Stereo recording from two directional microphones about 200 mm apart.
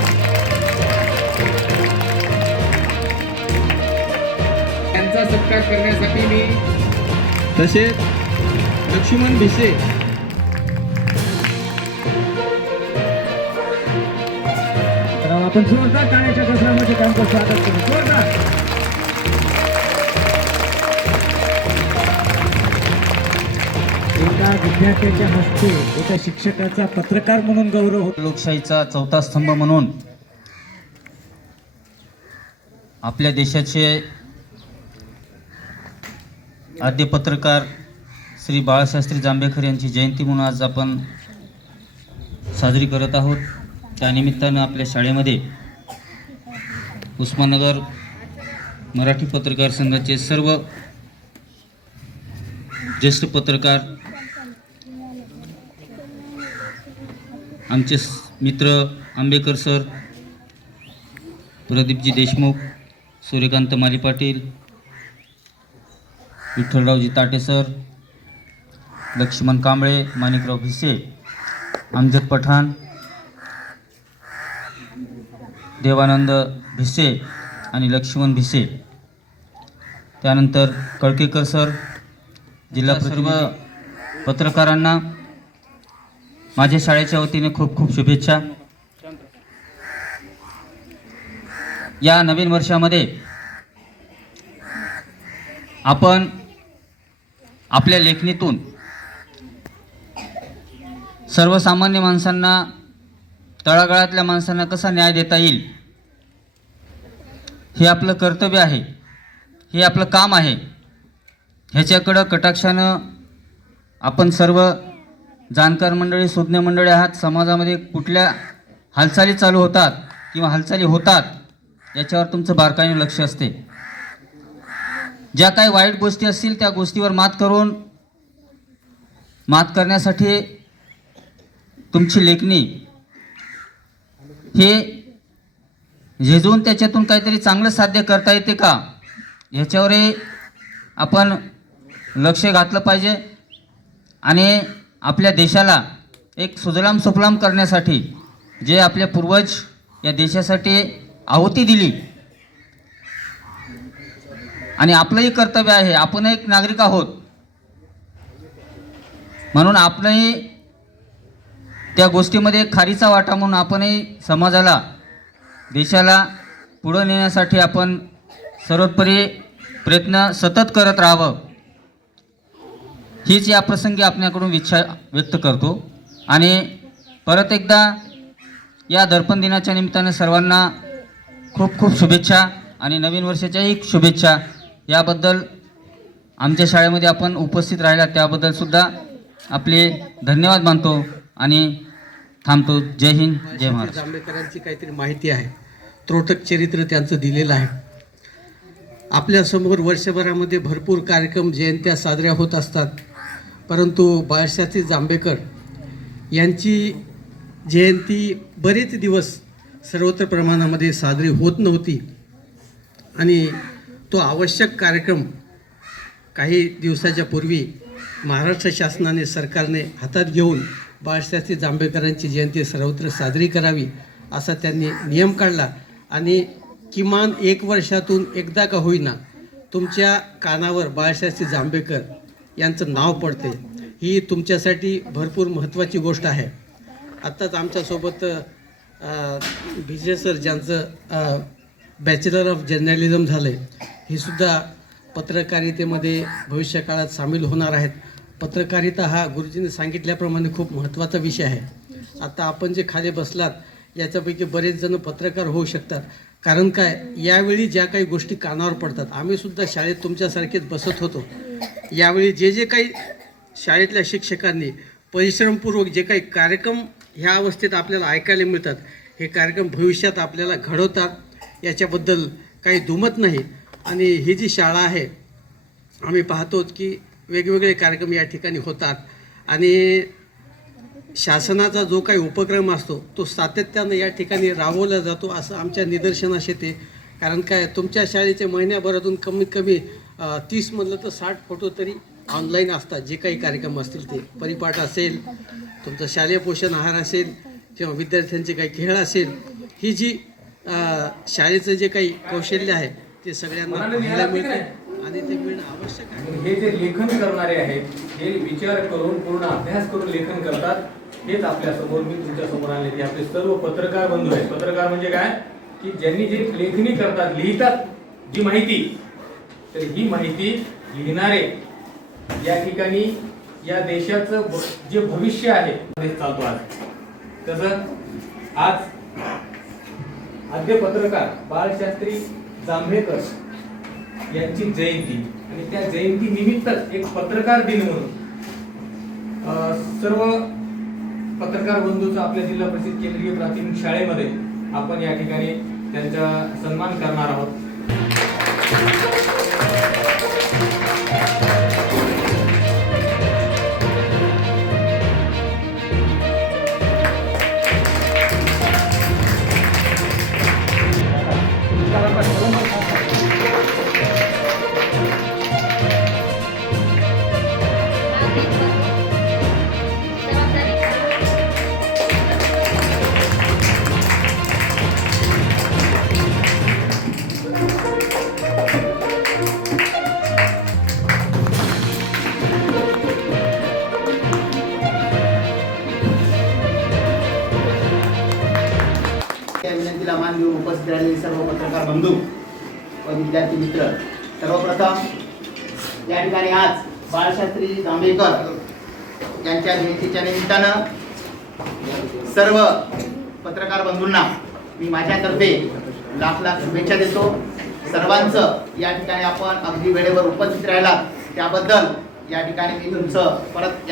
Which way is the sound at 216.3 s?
45° left (ahead or behind).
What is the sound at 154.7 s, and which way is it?
A man's voice, 20° left (ahead or behind).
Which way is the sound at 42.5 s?
30° left (ahead or behind).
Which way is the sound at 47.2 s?
50° left (ahead or behind).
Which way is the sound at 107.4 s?
20° left (ahead or behind).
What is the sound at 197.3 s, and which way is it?
Speech, 30° left (ahead or behind).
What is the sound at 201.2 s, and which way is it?
A man's voice, 25° left (ahead or behind).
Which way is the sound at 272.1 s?
50° left (ahead or behind).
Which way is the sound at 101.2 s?
20° left (ahead or behind).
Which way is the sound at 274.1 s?
50° left (ahead or behind).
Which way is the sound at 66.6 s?
30° left (ahead or behind).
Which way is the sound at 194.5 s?
35° left (ahead or behind).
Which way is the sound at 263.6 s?
35° left (ahead or behind).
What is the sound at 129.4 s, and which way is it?
A man's voice, 20° left (ahead or behind).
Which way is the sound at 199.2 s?
60° left (ahead or behind).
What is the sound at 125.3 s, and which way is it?
A man's voice, 20° left (ahead or behind).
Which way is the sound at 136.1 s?
15° left (ahead or behind).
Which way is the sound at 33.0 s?
15° left (ahead or behind).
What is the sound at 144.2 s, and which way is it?
A man's voice, 15° left (ahead or behind).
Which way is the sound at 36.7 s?
15° left (ahead or behind).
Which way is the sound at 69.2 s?
15° left (ahead or behind).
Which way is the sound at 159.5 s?
20° left (ahead or behind).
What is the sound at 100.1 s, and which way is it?
Cough, 45° right (ahead or behind).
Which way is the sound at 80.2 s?
15° left (ahead or behind).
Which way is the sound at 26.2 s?
30° left (ahead or behind).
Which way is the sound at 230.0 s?
30° left (ahead or behind).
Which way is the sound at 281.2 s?
35° left (ahead or behind).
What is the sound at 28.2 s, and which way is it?
A man's voice, 15° left (ahead or behind).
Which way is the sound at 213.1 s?
55° left (ahead or behind).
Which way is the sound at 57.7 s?
65° left (ahead or behind).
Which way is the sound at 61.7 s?
60° left (ahead or behind).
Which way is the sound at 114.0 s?
15° left (ahead or behind).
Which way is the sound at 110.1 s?
20° left (ahead or behind).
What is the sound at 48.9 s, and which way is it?
A man's voice, 50° left (ahead or behind).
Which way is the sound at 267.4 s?
90° left.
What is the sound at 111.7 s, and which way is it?
A man's voice, 20° left (ahead or behind).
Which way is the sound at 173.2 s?
20° left (ahead or behind).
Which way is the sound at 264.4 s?
55° left (ahead or behind).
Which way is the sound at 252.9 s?
25° left (ahead or behind).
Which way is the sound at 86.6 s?
10° left (ahead or behind).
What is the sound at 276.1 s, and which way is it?
A man's voice, 50° left (ahead or behind).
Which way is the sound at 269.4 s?
45° left (ahead or behind).